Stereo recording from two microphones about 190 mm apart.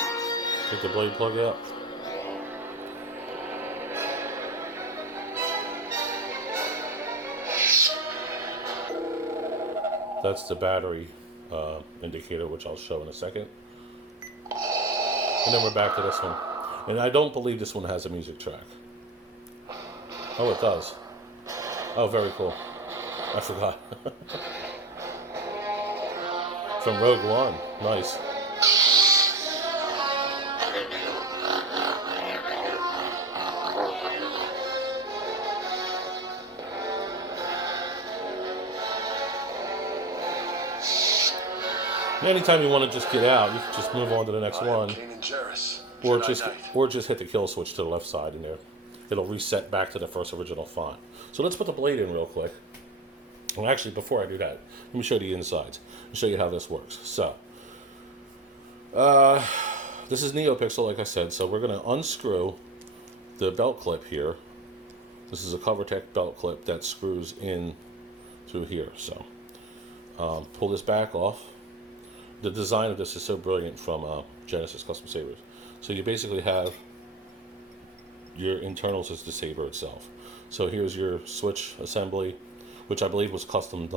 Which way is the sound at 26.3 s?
25° right (ahead or behind).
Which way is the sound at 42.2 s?
30° right (ahead or behind).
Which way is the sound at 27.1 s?
15° right (ahead or behind).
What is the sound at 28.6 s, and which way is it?
Music, 15° right (ahead or behind).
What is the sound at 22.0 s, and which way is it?
Speech, 35° right (ahead or behind).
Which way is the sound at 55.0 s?
40° right (ahead or behind).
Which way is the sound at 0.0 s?
15° left (ahead or behind).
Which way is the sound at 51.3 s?
45° right (ahead or behind).